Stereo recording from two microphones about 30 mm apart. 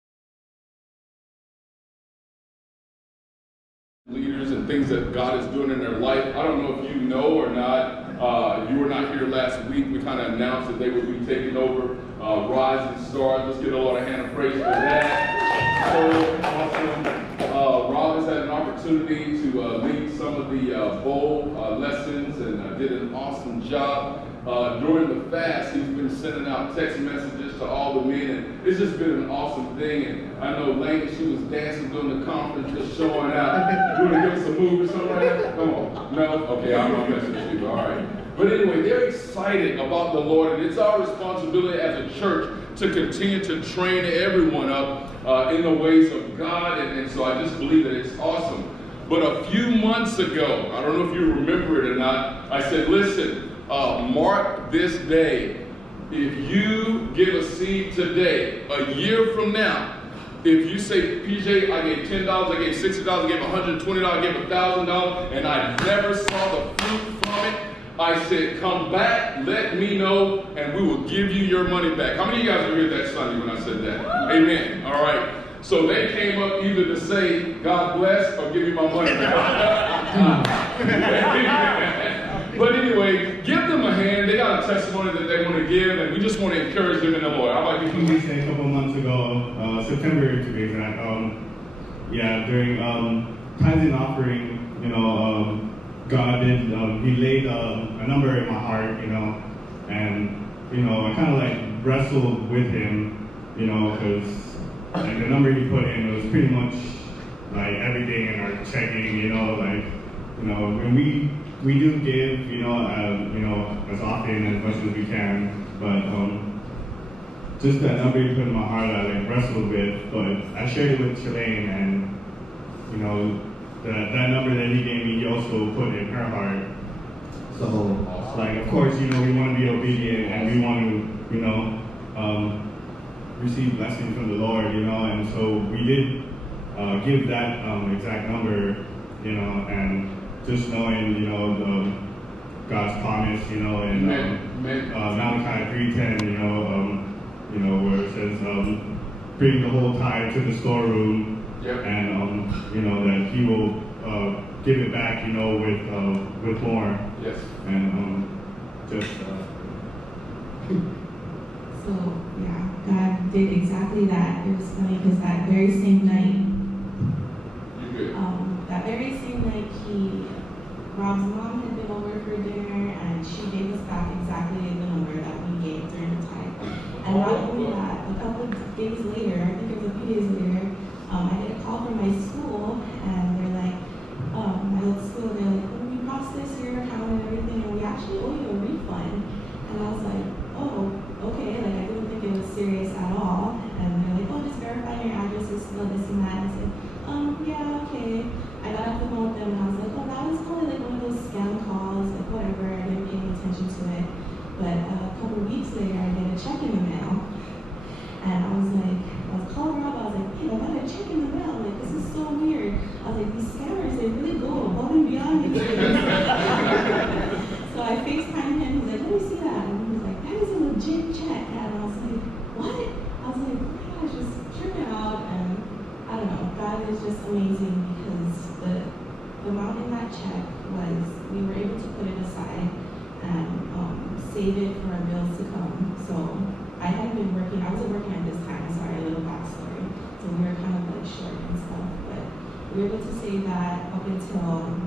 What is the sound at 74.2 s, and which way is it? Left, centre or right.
A man's voice, centre.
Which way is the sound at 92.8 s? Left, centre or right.
Centre.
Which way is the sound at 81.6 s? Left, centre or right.
Left.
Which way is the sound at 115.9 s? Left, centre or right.
Left.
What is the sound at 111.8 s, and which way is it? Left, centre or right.
Mantra, left.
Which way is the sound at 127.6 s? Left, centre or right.
Left.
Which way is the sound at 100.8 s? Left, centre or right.
Left.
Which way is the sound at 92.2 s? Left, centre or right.
Centre.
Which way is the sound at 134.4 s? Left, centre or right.
Left.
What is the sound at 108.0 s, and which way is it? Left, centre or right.
A man's voice, left.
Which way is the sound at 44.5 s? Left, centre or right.
Centre.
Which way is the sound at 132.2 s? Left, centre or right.
Left.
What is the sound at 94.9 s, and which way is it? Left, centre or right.
Mantra, centre.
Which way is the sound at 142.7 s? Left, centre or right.
Left.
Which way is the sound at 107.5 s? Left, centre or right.
Left.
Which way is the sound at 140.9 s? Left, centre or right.
Left.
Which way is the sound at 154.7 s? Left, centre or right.
Left.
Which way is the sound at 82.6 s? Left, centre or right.
Centre.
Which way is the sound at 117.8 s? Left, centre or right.
Left.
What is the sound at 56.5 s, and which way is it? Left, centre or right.
A man's voice, centre.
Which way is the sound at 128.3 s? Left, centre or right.
Left.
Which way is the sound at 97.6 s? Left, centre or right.
Centre.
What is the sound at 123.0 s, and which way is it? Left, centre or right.
Mantra, left.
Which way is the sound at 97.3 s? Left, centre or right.
Left.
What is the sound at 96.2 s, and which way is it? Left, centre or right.
A man's voice, centre.